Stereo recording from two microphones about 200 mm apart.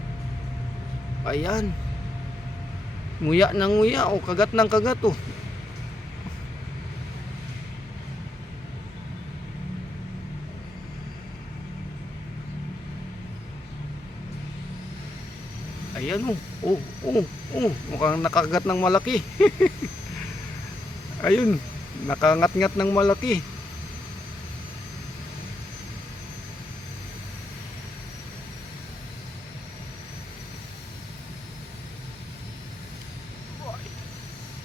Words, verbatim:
Ayan. Nguya na nguya. O, kagat ng kagat o. Ayan o. Oh, oh, oh. Mukhang nakagat ng malaki. Ayun. Nakangat-ngat ng malaki.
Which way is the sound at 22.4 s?
15° left (ahead or behind).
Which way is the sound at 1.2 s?
5° left (ahead or behind).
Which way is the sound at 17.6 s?
10° left (ahead or behind).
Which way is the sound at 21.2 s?
5° left (ahead or behind).